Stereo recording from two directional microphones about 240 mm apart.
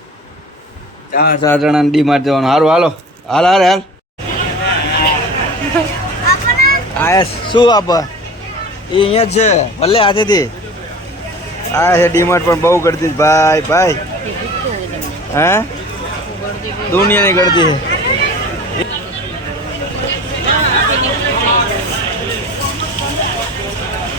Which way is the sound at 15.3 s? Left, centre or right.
Centre.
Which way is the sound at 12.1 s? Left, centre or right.
Centre.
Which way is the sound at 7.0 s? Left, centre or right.
Centre.